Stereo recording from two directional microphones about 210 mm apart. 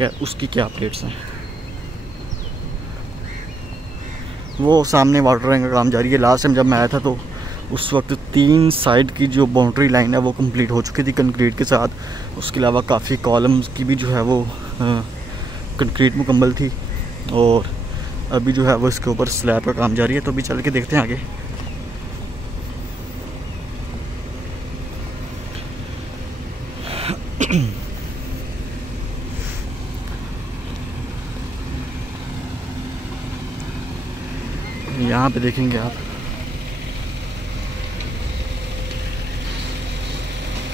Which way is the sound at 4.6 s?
20° right (ahead or behind).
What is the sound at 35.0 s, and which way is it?
Speech, 10° right (ahead or behind).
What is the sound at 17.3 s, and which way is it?
Speech, 30° right (ahead or behind).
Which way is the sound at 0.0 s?
25° right (ahead or behind).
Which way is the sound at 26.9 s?
30° right (ahead or behind).